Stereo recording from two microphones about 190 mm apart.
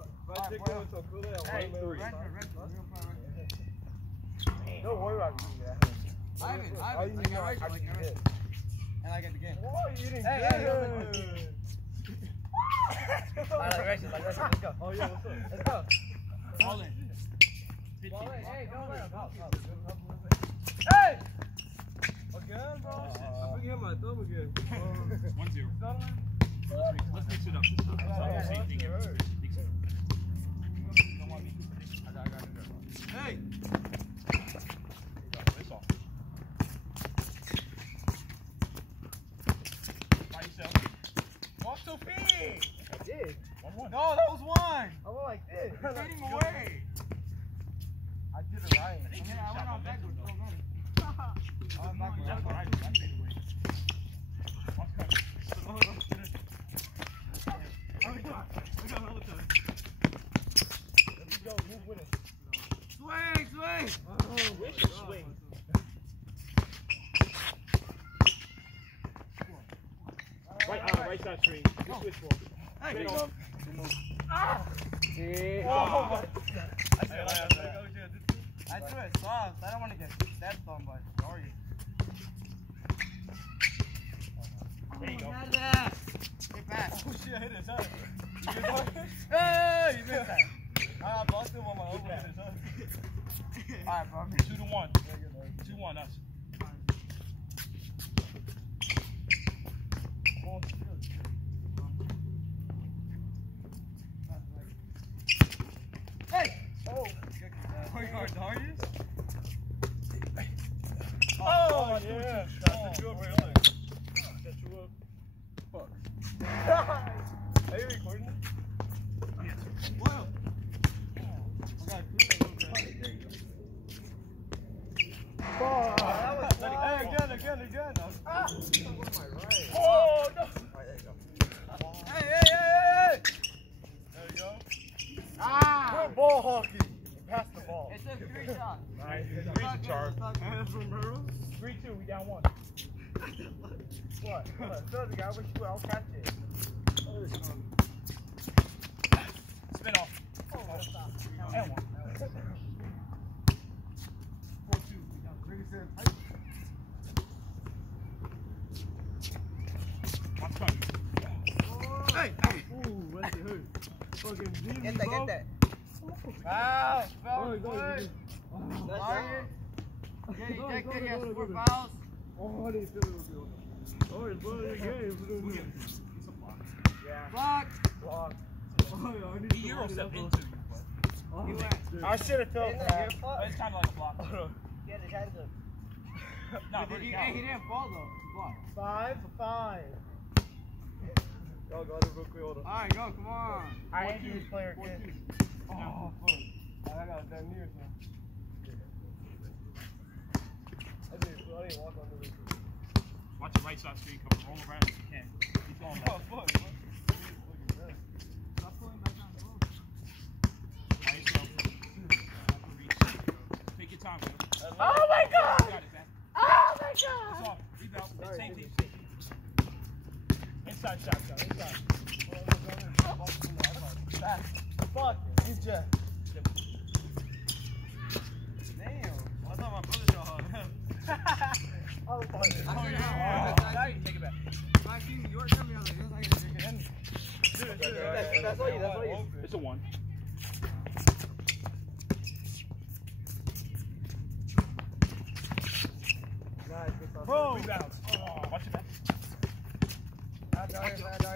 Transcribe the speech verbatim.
Don't worry about me. I haven't. I haven't. I got right. And I get the game. Oh, you didn't hey, get hey, it. Alright, like racing, like racing. Let's go. Oh, yeah, what's up? Let's go. Ball in. Ball in. Hey, don't let him go. Hey! Again, bro? Uh, I think hit my thumb again. one zero. Let's mix it up this time. It's not the same thing every time. Don't want me to predict. I got it. Hey! It's off. By yourself. Walk to feet! I did. one one. No, that was one. I went like this. You're fading away. I did it right. I, think yeah, I went on backwards. Oh, no. I went backwards. That's what I did. I faded away. Watch cut. Oh, my God. I got another time. Let's go. Move with it. Swing, swing. Oh, wish it swing. Right, uh, right side string. Just switch for. Hey, good move. Good move. Ah! Yeah. Oh, my God. I threw it soft. I don't want to get stepped on, but sorry. There you go. Get back. Oh, shit, I hit his head. Hey, you missed that. I busted one my over his head. Alright, bro. Two to one. Two one, us. Hey! Oh! Are you Darius? Oh, oh yeah! I set you up right on. Set you up. Fuck. Are you recording it? Yes. Wow! I got clear a little bit. There you go. Oh, that was hey, again, again, again. Ah! On my right. Oh, no! Alright, there you go. Hey, hey, hey, hey! There you go. Ah! We're ball hockey. Pass the ball. It took three shots. Nice. Three to charge. Three two. We down one. What? Throw the guy. Wish you I'll catch it. Spin off. Oh, stop. And one. Four two. We down three seven. Watch cut. Hey. Ooh, where's it hurt? Fucking demon. Get that. Get that. Foul! Foul! Oh, go, That's right. Get ejected, he has four fouls. Oh, they still don't do it. Oh, it's blood in the game. It's a block. Yeah. Block! Block. Oh, yeah, I need the Euro step into you, but. He went. I should have felt that. But it's kind of like a block. Get his hands up. No, but he, he didn't fall though. Block. Five for five. Y'all got it real quick. Hold on. Alright, go, come on. I ain't this player again. Oh, fuck. I got that near, son. I didn't walk on the roof. Watch the right side screen cover. Roll around if you can. Keep going back. Oh, fuck. Stop pulling back on the road. By yourself. Take your time, bro. Oh, my God! You got it, man. Oh, my God! It's off. Rebound. Sorry, same team. Same team. Inside shot, shot. Inside. Back. Fuck. He's Jeff. Damn. I thought my brother shot hard. Oh, fuck. Oh, yeah. Take it back. If I see New York coming out like this, I can take it in. Dude, dude, that's, that's all you. That's all you. It's a one. Nice. Bro. Rebounds. Oh, watch it back.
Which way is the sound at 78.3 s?
15° right (ahead or behind).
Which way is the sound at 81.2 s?
15° right (ahead or behind).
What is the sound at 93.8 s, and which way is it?
Speech, 10° left (ahead or behind).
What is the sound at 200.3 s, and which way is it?
Basketball bounce, 5° right (ahead or behind).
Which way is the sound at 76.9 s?
10° left (ahead or behind).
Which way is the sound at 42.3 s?
25° right (ahead or behind).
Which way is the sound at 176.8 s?
5° left (ahead or behind).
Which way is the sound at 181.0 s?
15° right (ahead or behind).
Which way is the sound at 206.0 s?
10° right (ahead or behind).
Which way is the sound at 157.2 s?
Centre (ahead or behind).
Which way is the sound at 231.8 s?
10° left (ahead or behind).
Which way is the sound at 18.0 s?
15° right (ahead or behind).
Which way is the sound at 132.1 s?
25° left (ahead or behind).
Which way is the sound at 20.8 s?
5° right (ahead or behind).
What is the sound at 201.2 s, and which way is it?
Speech, centre (ahead or behind).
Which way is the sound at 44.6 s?
20° right (ahead or behind).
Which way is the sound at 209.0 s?
5° right (ahead or behind).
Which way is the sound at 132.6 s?
20° left (ahead or behind).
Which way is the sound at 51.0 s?
15° right (ahead or behind).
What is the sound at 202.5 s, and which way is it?
Basketball bounce, 15° right (ahead or behind).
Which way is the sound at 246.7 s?
15° left (ahead or behind).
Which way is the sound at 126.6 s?
5° left (ahead or behind).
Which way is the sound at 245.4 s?
10° left (ahead or behind).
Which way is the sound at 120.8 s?
15° right (ahead or behind).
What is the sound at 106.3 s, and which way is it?
Horse, 5° left (ahead or behind).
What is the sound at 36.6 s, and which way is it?
Walk, 10° left (ahead or behind).